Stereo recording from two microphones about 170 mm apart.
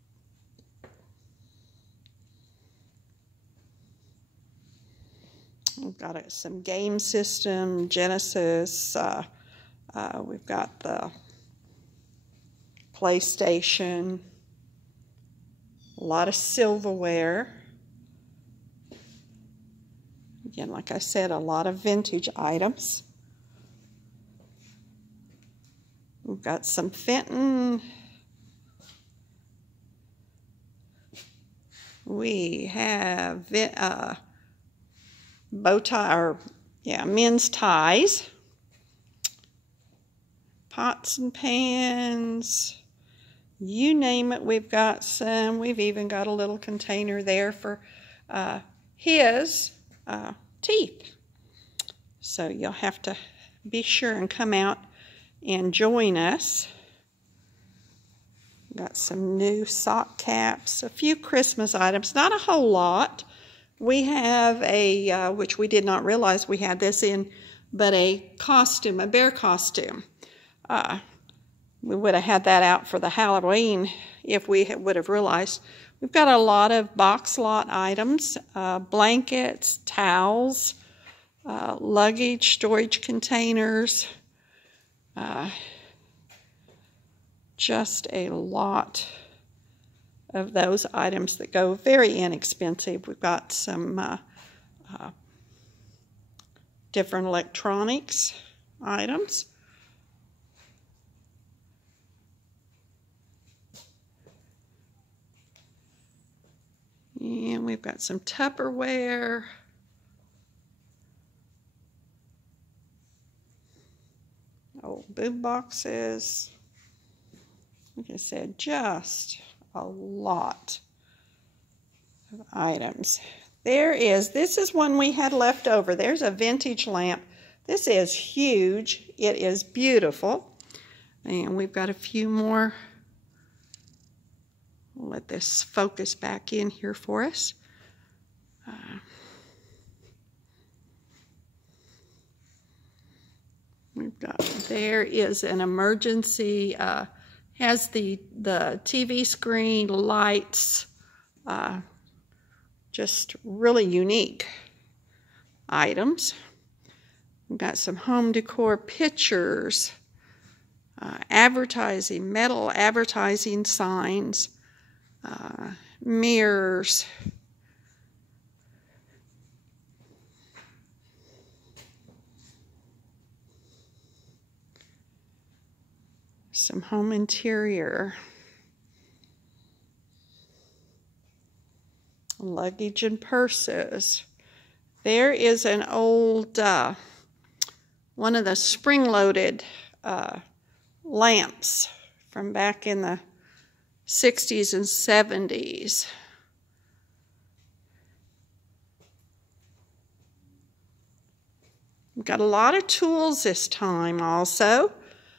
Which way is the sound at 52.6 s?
5° right (ahead or behind).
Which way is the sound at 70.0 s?
Centre (ahead or behind).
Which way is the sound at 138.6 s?
5° left (ahead or behind).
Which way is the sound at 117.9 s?
10° right (ahead or behind).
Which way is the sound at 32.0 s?
Centre (ahead or behind).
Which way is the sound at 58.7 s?
15° right (ahead or behind).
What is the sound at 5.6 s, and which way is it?
Speech, 15° right (ahead or behind).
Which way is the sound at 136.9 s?
Centre (ahead or behind).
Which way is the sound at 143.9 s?
Centre (ahead or behind).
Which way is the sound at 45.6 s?
10° right (ahead or behind).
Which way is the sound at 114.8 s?
10° left (ahead or behind).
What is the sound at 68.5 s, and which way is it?
Speech, 30° left (ahead or behind).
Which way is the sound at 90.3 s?
10° right (ahead or behind).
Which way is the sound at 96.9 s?
Centre (ahead or behind).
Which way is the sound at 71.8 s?
5° right (ahead or behind).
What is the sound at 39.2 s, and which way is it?
Creak, 5° right (ahead or behind).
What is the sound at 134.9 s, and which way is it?
Speech, 10° left (ahead or behind).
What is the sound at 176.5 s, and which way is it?
Speech, 10° right (ahead or behind).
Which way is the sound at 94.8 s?
Centre (ahead or behind).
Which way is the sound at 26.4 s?
15° right (ahead or behind).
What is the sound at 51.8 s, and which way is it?
Computer keyboard, 5° right (ahead or behind).